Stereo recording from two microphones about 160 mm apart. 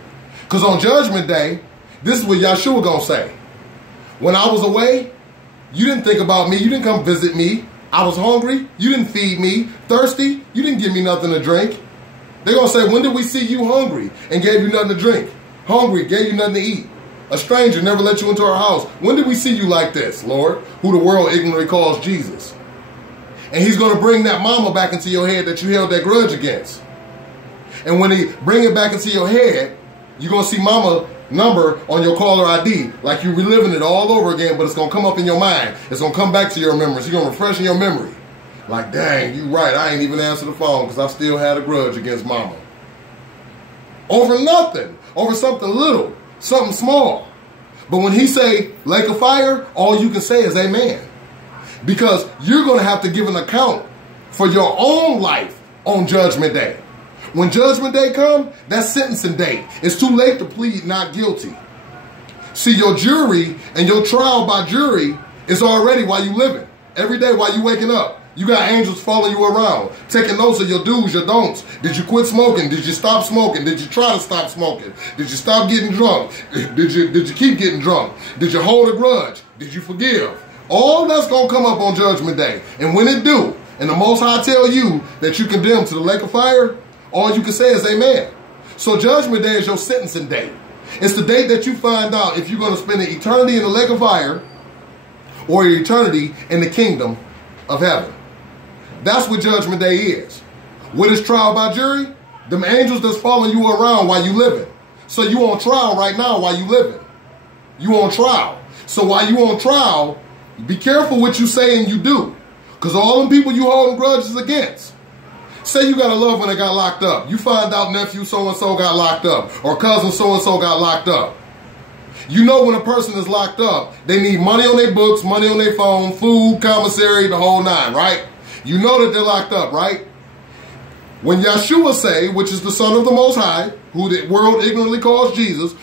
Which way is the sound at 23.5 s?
30° right (ahead or behind).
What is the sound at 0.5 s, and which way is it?
A man's voice, 30° right (ahead or behind).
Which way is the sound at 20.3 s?
25° right (ahead or behind).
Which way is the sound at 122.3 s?
30° right (ahead or behind).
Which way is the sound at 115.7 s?
30° right (ahead or behind).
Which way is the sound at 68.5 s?
25° right (ahead or behind).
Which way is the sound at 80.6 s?
30° right (ahead or behind).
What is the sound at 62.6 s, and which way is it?
Speech, 30° right (ahead or behind).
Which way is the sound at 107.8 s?
30° right (ahead or behind).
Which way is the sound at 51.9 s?
30° right (ahead or behind).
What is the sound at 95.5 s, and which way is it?
Speech, 30° right (ahead or behind).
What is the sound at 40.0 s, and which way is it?
A man's voice, 30° right (ahead or behind).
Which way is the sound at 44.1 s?
30° right (ahead or behind).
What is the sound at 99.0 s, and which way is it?
Speech, 30° right (ahead or behind).